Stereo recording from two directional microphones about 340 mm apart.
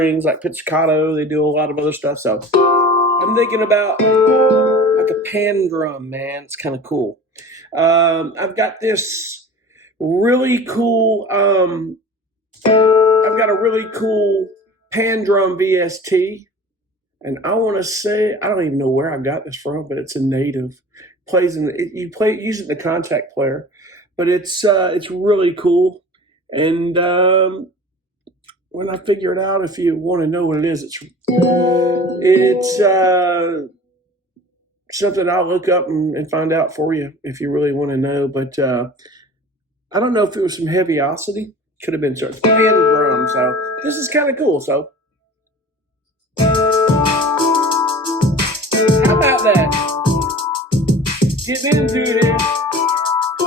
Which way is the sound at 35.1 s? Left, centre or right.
Centre.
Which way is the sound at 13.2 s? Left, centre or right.
Centre.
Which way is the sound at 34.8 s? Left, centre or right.
Centre.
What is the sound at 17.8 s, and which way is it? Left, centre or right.
Speech, centre.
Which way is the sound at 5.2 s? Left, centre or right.
Centre.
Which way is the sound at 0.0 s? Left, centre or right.
Centre.